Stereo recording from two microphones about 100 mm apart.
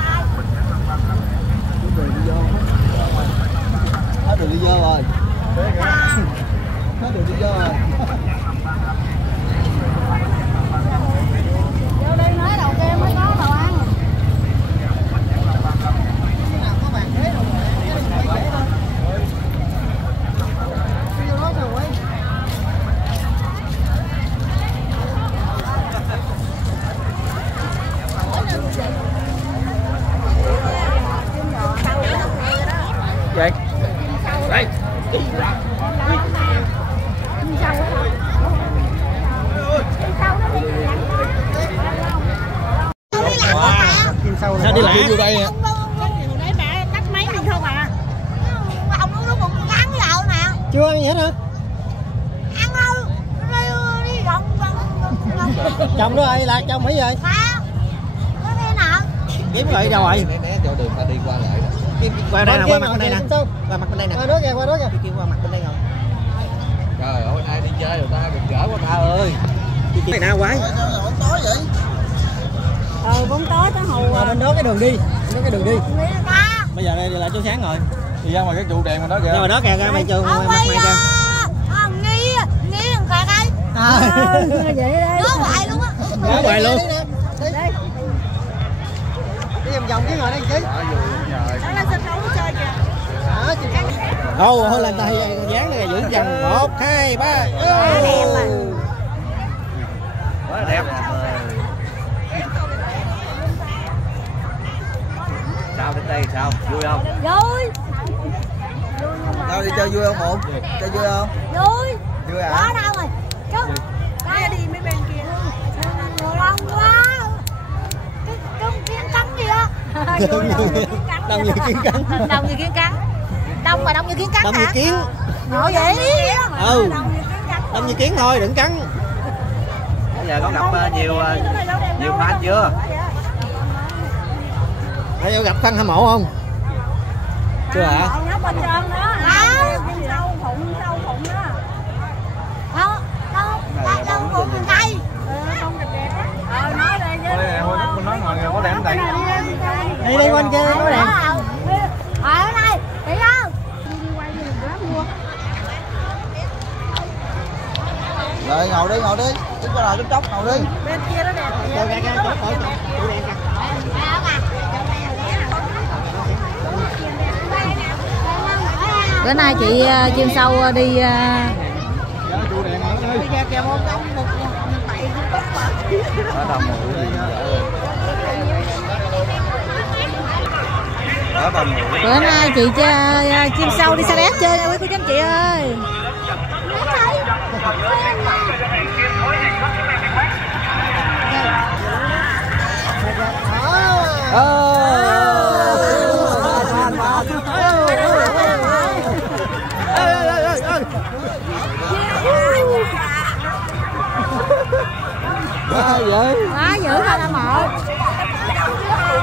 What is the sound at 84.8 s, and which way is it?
Speech, 75° right (ahead or behind).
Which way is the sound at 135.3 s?
55° right (ahead or behind).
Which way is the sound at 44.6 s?
90° right.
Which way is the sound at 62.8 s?
60° right (ahead or behind).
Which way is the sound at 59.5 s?
45° right (ahead or behind).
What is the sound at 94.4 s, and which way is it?
A man's voice, 55° right (ahead or behind).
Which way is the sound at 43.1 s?
15° left (ahead or behind).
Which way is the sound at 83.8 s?
55° right (ahead or behind).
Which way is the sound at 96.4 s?
60° right (ahead or behind).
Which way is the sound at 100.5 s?
20° left (ahead or behind).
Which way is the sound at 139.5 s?
10° right (ahead or behind).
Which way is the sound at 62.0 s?
50° right (ahead or behind).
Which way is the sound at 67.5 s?
60° right (ahead or behind).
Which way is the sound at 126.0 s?
15° right (ahead or behind).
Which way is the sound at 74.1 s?
55° right (ahead or behind).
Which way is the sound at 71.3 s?
55° right (ahead or behind).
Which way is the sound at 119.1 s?
15° right (ahead or behind).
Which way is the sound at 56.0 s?
65° right (ahead or behind).